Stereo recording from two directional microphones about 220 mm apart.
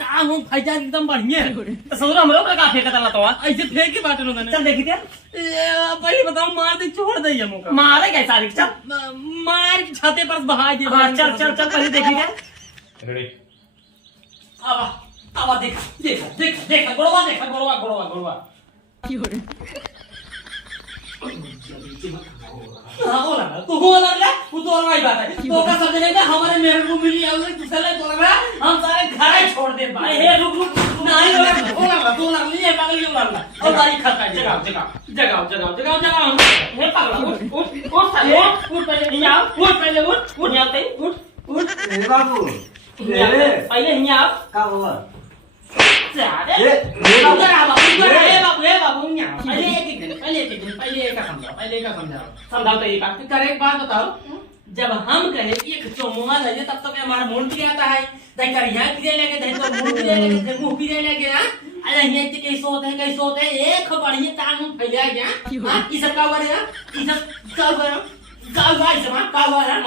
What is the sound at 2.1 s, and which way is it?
A woman's voice, 15° left (ahead or behind).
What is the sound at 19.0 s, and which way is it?
A woman's voice, centre (ahead or behind).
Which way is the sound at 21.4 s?
Centre (ahead or behind).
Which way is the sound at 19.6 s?
Centre (ahead or behind).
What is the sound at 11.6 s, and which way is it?
A woman's voice, centre (ahead or behind).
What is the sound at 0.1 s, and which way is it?
A woman's voice, 10° left (ahead or behind).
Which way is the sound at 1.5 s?
Centre (ahead or behind).